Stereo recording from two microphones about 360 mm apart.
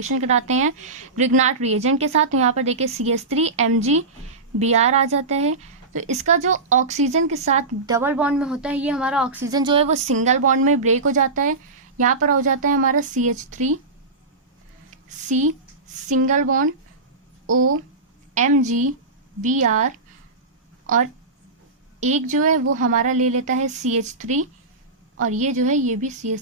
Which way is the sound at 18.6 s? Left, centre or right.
Centre.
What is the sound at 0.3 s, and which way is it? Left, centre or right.
A woman's voice, centre.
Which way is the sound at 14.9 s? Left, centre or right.
Centre.